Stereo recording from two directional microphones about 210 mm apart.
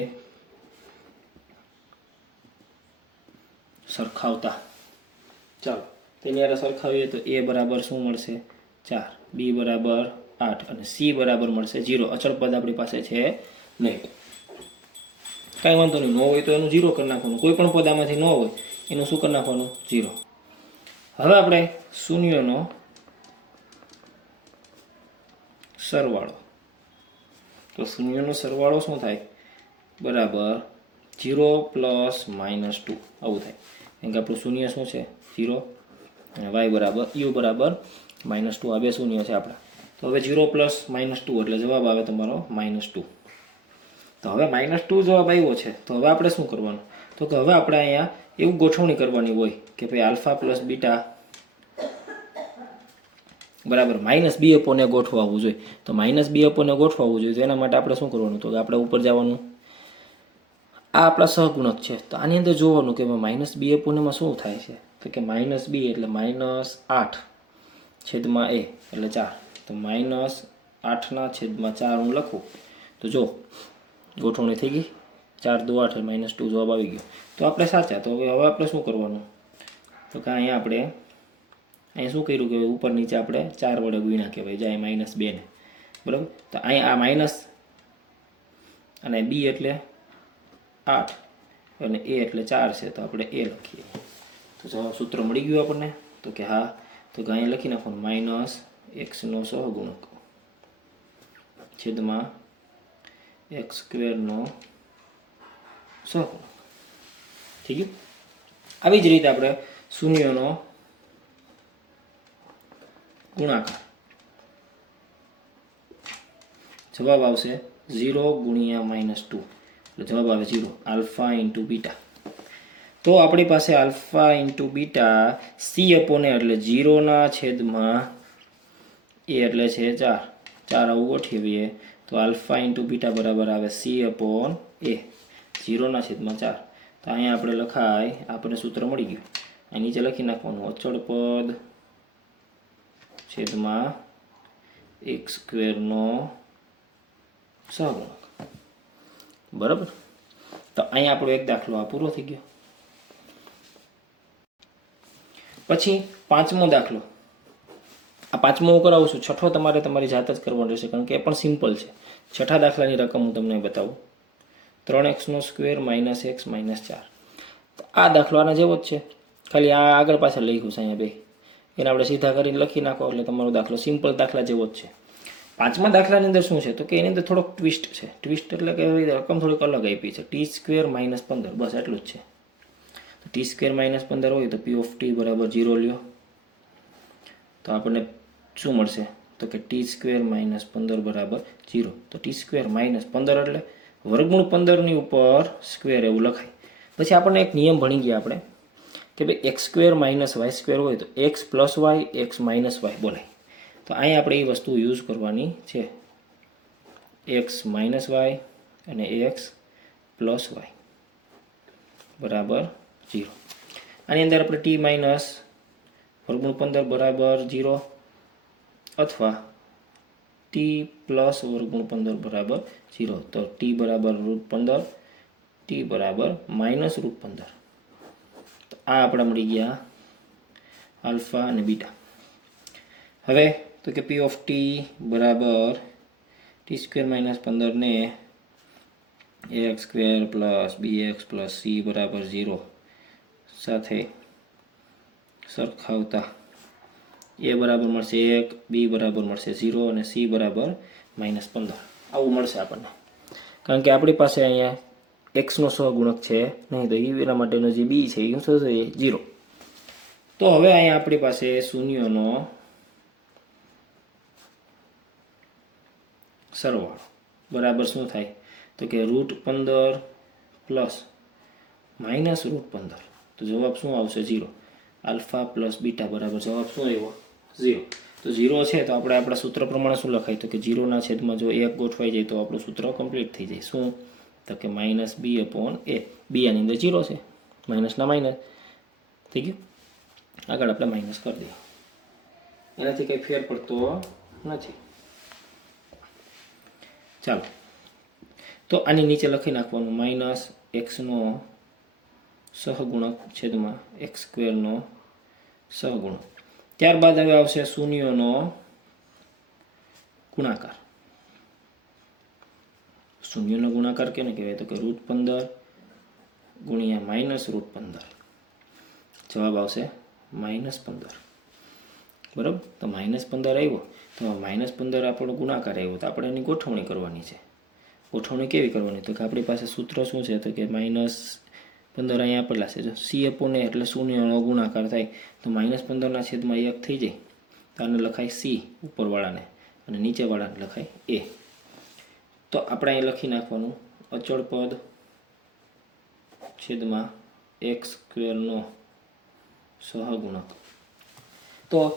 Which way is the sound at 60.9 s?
20° right (ahead or behind).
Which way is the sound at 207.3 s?
40° right (ahead or behind).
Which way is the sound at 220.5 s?
50° right (ahead or behind).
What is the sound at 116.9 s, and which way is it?
Speech, 45° right (ahead or behind).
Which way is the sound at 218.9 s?
50° right (ahead or behind).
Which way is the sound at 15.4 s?
35° right (ahead or behind).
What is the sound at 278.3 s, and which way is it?
Speech, 25° right (ahead or behind).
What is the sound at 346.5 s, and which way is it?
Speech, 40° right (ahead or behind).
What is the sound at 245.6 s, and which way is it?
Speech, 50° right (ahead or behind).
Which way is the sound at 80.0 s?
35° right (ahead or behind).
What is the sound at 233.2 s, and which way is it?
Speech, 50° right (ahead or behind).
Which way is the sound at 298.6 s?
40° right (ahead or behind).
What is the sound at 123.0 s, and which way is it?
Speech, 40° right (ahead or behind).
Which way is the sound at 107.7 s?
30° right (ahead or behind).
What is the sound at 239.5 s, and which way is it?
Speech, 50° right (ahead or behind).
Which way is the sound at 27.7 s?
40° right (ahead or behind).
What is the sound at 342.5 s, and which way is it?
Speech, 40° right (ahead or behind).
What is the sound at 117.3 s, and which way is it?
Speech, 45° right (ahead or behind).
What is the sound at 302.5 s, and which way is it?
Speech, 40° right (ahead or behind).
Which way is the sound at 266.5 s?
40° right (ahead or behind).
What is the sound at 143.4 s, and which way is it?
Speech, 40° right (ahead or behind).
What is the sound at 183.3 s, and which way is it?
Speech, 45° right (ahead or behind).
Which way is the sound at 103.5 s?
40° right (ahead or behind).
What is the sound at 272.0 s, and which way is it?
Speech, 40° right (ahead or behind).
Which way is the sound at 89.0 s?
40° right (ahead or behind).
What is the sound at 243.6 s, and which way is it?
Speech, 50° right (ahead or behind).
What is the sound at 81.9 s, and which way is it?
Speech, 35° right (ahead or behind).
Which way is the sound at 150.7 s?
25° right (ahead or behind).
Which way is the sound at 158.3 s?
30° right (ahead or behind).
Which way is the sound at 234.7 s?
50° right (ahead or behind).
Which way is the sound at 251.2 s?
35° right (ahead or behind).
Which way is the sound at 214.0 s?
45° right (ahead or behind).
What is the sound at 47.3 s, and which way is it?
Speech, 40° right (ahead or behind).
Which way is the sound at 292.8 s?
20° right (ahead or behind).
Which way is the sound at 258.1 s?
15° right (ahead or behind).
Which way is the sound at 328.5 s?
40° right (ahead or behind).